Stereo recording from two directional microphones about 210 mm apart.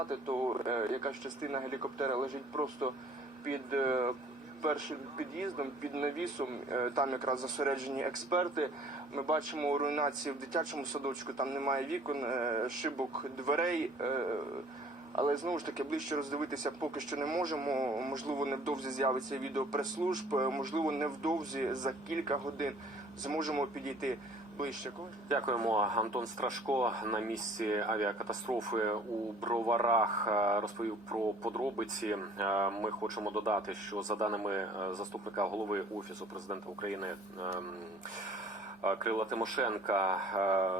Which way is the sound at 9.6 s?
35° right (ahead or behind).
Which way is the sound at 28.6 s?
40° right (ahead or behind).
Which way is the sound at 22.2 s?
20° right (ahead or behind).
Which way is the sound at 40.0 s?
20° right (ahead or behind).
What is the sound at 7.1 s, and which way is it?
Speech, 20° right (ahead or behind).